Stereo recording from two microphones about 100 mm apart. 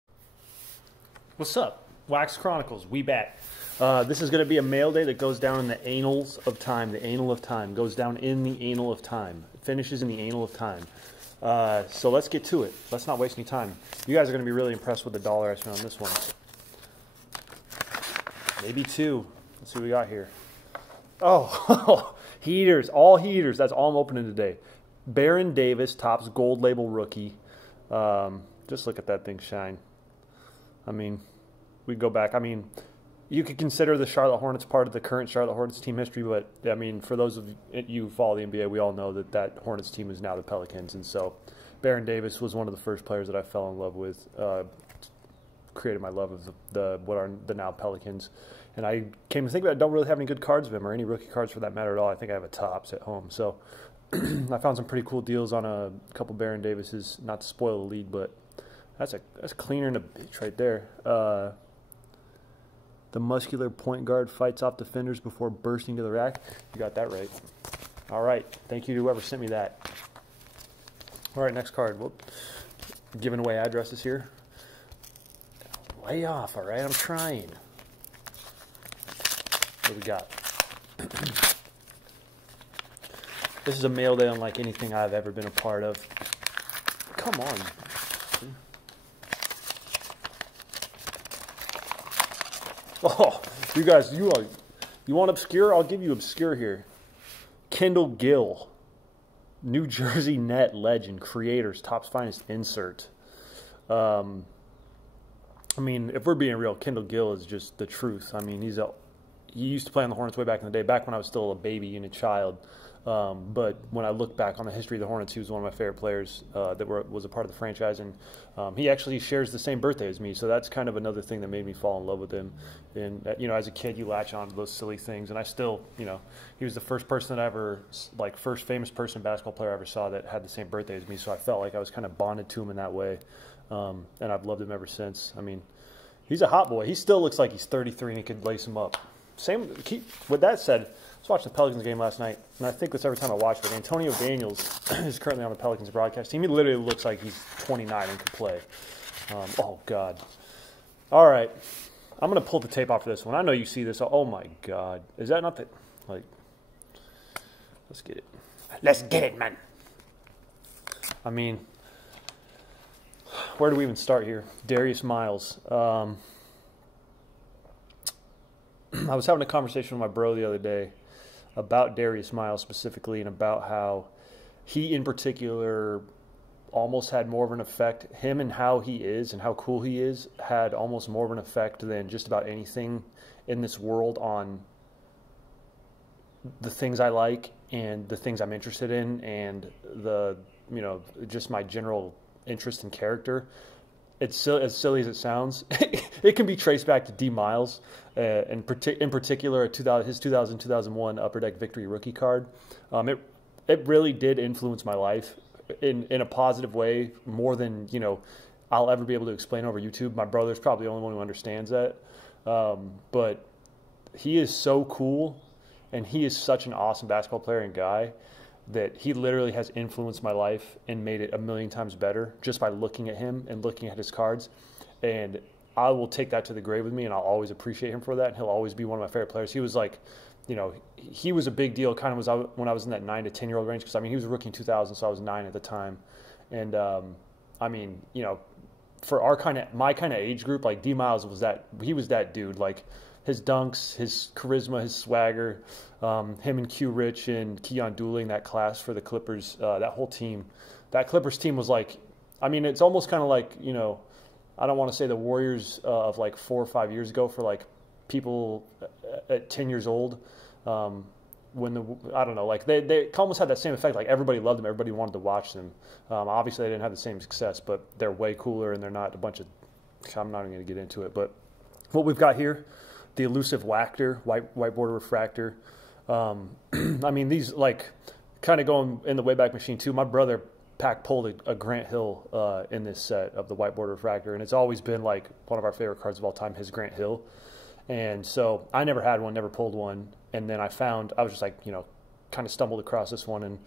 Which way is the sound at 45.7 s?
30° left (ahead or behind).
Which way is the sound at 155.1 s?
20° left (ahead or behind).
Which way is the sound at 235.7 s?
25° left (ahead or behind).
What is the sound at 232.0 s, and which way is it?
Speech, 25° left (ahead or behind).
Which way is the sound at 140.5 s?
30° left (ahead or behind).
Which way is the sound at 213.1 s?
20° left (ahead or behind).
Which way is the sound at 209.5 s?
20° left (ahead or behind).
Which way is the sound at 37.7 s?
50° left (ahead or behind).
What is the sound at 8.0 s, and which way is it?
Speech, 30° left (ahead or behind).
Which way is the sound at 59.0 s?
20° left (ahead or behind).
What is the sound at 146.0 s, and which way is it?
Speech, 30° left (ahead or behind).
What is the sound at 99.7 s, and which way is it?
Speech, 20° left (ahead or behind).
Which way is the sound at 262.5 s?
20° left (ahead or behind).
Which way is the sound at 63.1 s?
35° left (ahead or behind).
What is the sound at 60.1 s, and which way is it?
Speech, 35° left (ahead or behind).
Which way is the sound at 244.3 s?
15° left (ahead or behind).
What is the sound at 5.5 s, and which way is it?
Speech, 15° left (ahead or behind).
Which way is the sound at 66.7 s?
25° left (ahead or behind).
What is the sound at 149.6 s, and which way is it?
Speech, 30° left (ahead or behind).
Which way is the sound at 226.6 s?
20° left (ahead or behind).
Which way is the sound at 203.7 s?
20° left (ahead or behind).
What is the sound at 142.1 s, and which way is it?
Speech, 25° left (ahead or behind).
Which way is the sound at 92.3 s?
10° right (ahead or behind).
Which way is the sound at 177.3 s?
20° left (ahead or behind).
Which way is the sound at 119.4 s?
20° left (ahead or behind).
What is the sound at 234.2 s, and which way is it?
Speech, 20° left (ahead or behind).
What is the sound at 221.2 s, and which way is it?
Speech, 30° left (ahead or behind).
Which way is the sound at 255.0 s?
15° left (ahead or behind).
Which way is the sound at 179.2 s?
15° left (ahead or behind).